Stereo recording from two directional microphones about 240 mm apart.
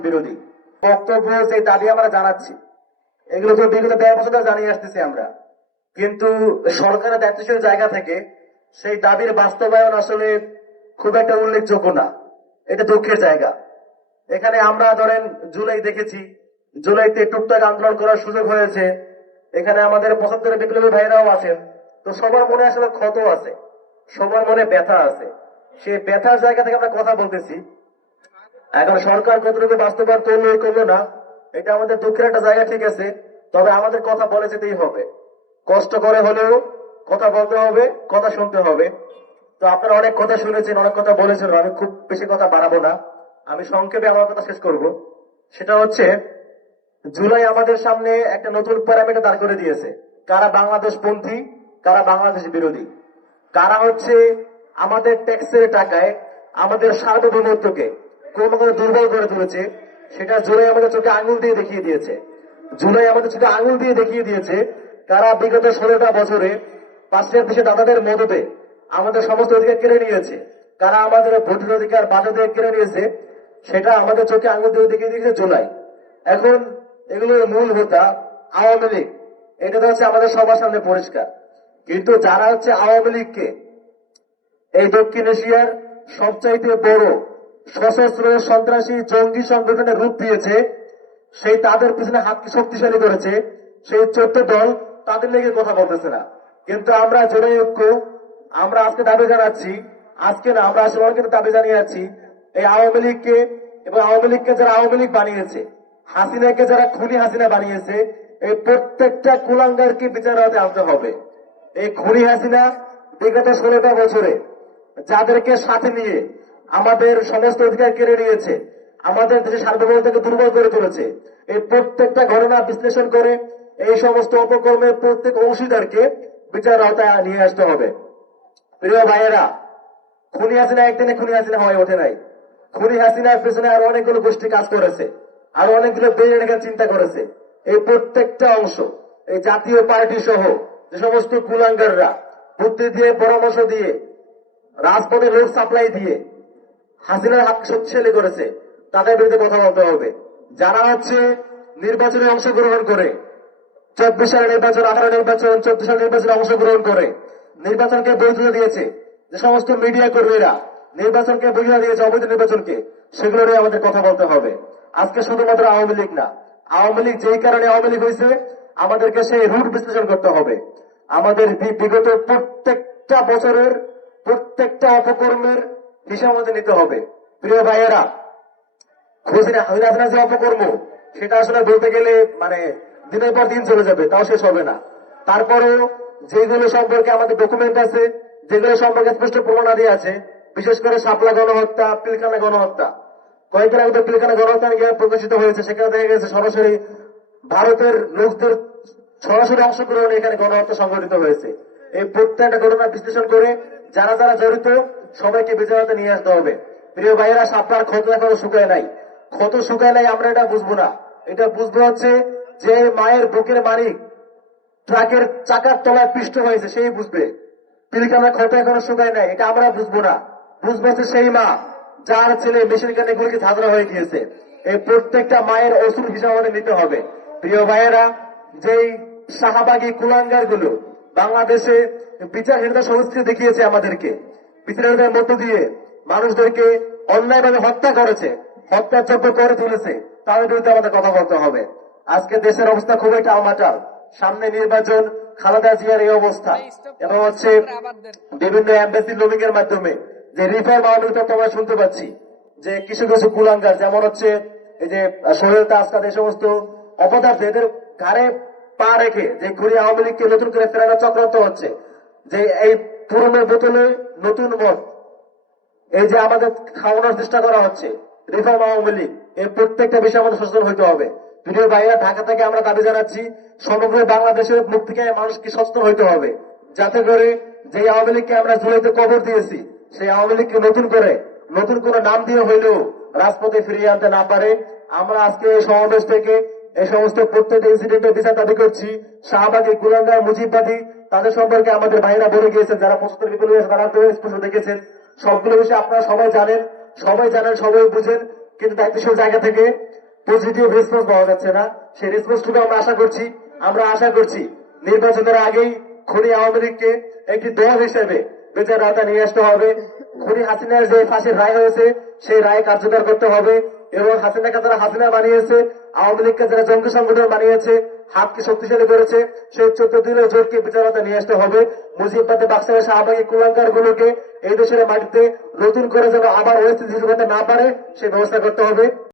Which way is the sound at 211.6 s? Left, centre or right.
Left.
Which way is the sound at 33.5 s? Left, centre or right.
Left.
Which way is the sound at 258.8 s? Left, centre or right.
Left.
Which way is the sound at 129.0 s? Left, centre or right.
Left.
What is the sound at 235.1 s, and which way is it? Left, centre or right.
A man's voice, left.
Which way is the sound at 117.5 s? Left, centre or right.
Left.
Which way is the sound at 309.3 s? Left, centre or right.
Left.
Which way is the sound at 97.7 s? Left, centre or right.
Left.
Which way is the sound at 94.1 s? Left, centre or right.
Left.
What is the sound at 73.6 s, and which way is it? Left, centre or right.
A man's voice, left.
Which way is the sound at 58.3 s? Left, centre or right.
Left.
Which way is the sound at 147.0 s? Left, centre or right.
Left.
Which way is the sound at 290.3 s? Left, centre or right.
Left.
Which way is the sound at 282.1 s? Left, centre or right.
Left.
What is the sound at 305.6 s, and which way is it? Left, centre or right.
A man's voice, left.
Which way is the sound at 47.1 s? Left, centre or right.
Left.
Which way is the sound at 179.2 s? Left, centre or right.
Left.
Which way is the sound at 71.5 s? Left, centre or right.
Left.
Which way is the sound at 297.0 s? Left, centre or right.
Left.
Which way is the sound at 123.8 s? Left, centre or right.
Left.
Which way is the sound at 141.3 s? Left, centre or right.
Left.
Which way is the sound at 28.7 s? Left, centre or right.
Left.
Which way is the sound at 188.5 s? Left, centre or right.
Left.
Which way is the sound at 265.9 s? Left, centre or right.
Left.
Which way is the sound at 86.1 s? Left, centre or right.
Left.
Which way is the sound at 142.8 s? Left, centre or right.
Left.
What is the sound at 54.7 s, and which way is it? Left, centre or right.
A man's voice, left.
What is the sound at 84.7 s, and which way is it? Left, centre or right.
A man's voice, left.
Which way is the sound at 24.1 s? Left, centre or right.
Left.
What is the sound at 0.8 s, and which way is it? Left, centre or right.
A man's voice, left.